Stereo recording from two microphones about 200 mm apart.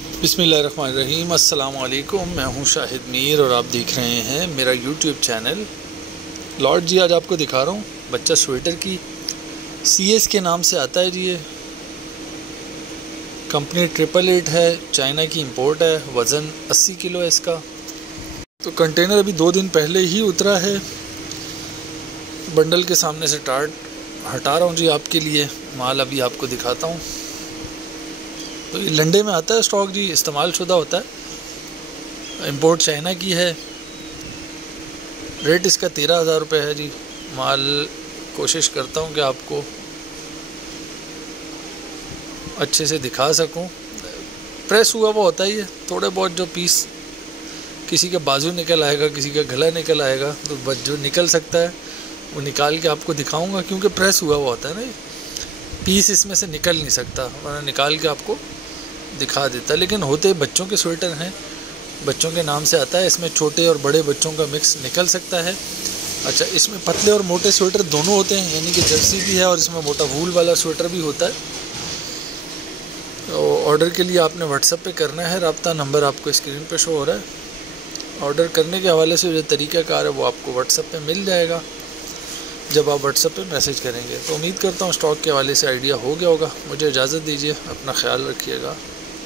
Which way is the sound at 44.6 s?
5° right (ahead or behind).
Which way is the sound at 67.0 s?
20° right (ahead or behind).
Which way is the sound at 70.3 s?
5° right (ahead or behind).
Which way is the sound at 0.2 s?
30° right (ahead or behind).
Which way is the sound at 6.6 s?
25° right (ahead or behind).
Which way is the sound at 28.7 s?
15° right (ahead or behind).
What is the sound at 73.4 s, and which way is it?
Speech, 15° right (ahead or behind).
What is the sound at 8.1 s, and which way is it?
A man's voice, 10° right (ahead or behind).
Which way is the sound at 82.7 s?
15° right (ahead or behind).